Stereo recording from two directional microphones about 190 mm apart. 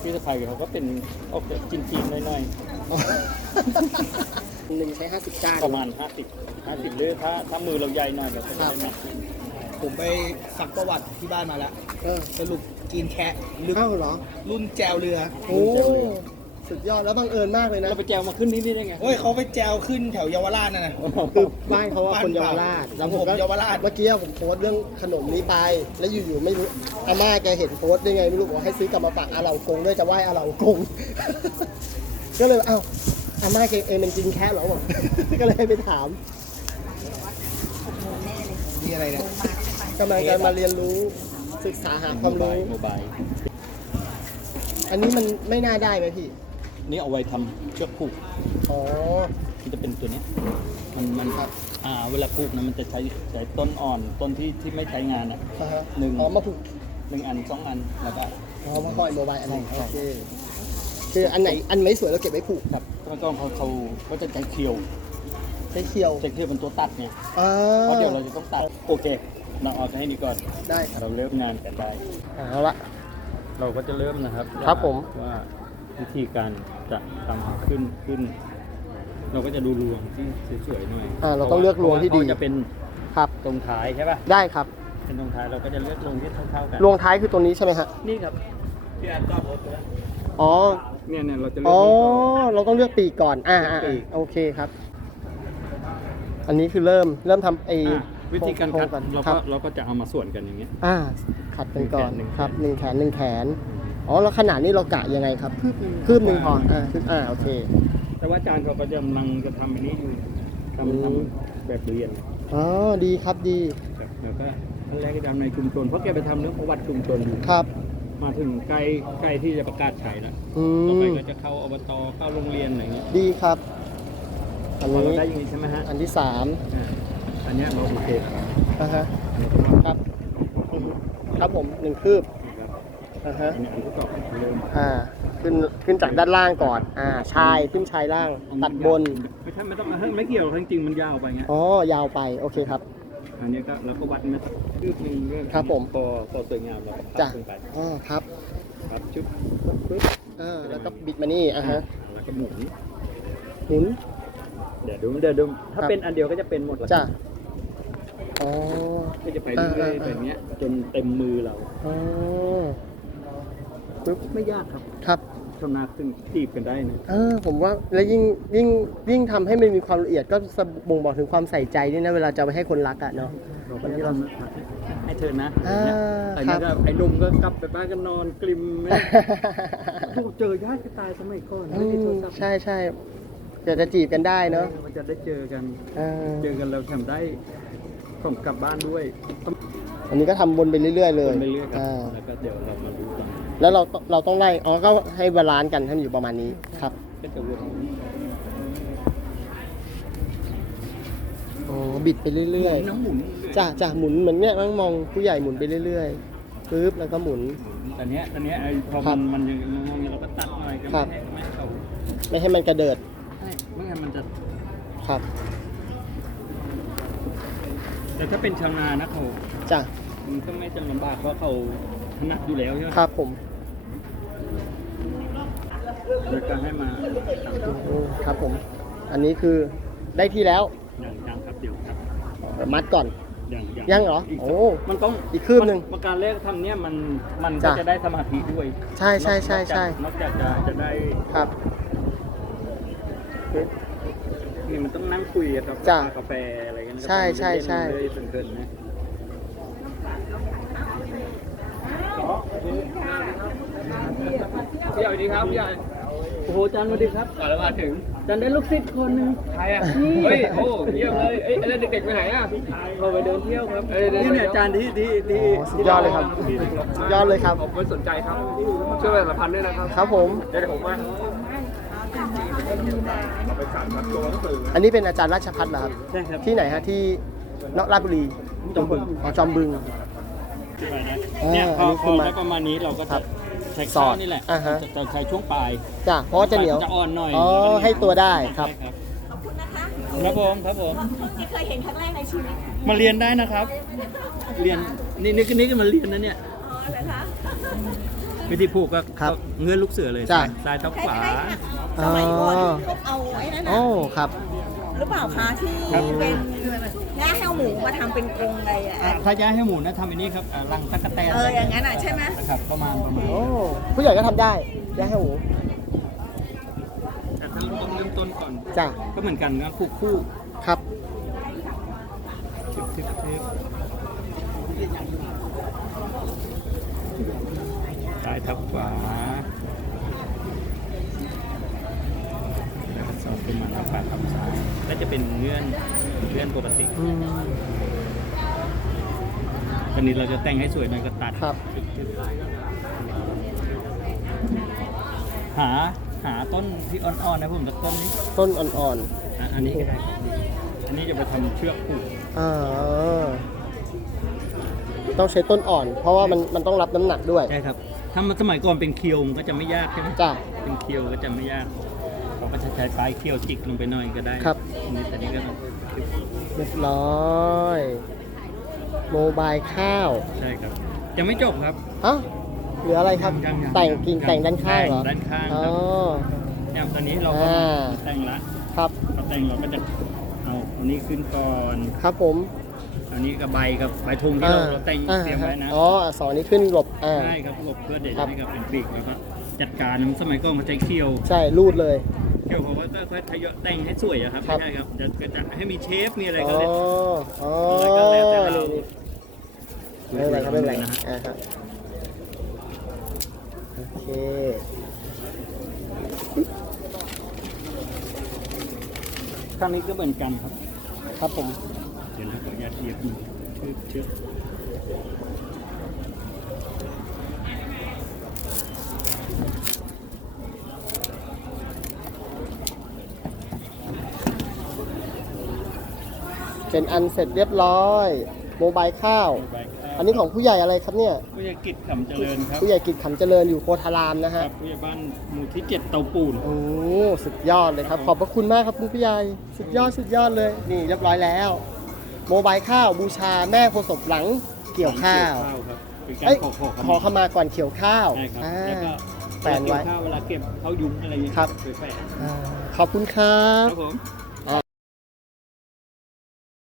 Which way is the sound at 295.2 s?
65° right (ahead or behind).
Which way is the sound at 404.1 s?
10° right (ahead or behind).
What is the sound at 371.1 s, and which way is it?
Speech, 65° right (ahead or behind).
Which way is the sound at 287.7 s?
15° right (ahead or behind).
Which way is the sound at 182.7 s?
55° right (ahead or behind).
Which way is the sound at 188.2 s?
90° right.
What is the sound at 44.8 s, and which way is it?
Speech, 50° right (ahead or behind).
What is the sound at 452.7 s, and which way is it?
Speech, 35° right (ahead or behind).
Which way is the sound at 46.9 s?
25° right (ahead or behind).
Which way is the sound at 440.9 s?
65° right (ahead or behind).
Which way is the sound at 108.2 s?
55° right (ahead or behind).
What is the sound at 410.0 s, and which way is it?
Speech, 35° right (ahead or behind).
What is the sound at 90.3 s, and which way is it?
Speech, 35° right (ahead or behind).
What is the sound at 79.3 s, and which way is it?
Speech, 65° right (ahead or behind).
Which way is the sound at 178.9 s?
55° right (ahead or behind).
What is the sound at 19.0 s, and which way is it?
Speech, 35° right (ahead or behind).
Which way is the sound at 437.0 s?
35° right (ahead or behind).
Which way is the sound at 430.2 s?
15° right (ahead or behind).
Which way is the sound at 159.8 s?
55° right (ahead or behind).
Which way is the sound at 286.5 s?
30° right (ahead or behind).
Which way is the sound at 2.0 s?
20° right (ahead or behind).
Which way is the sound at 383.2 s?
60° right (ahead or behind).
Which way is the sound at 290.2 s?
40° right (ahead or behind).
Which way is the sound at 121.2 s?
80° right.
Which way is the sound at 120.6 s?
25° right (ahead or behind).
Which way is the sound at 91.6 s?
40° right (ahead or behind).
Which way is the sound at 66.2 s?
25° right (ahead or behind).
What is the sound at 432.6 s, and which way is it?
Speech, 20° right (ahead or behind).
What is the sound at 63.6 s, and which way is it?
Speech, 25° right (ahead or behind).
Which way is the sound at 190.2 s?
20° right (ahead or behind).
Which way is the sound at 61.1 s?
45° right (ahead or behind).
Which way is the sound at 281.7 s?
35° right (ahead or behind).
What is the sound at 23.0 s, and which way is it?
Speech, 35° right (ahead or behind).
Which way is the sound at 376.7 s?
60° right (ahead or behind).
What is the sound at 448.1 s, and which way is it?
Speech, 40° right (ahead or behind).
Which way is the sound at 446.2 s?
40° right (ahead or behind).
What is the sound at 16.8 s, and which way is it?
Speech, 50° right (ahead or behind).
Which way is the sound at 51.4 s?
40° right (ahead or behind).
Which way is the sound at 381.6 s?
50° right (ahead or behind).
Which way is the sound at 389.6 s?
60° right (ahead or behind).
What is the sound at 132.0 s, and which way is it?
Speech, 35° right (ahead or behind).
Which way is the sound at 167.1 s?
55° right (ahead or behind).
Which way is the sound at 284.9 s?
20° right (ahead or behind).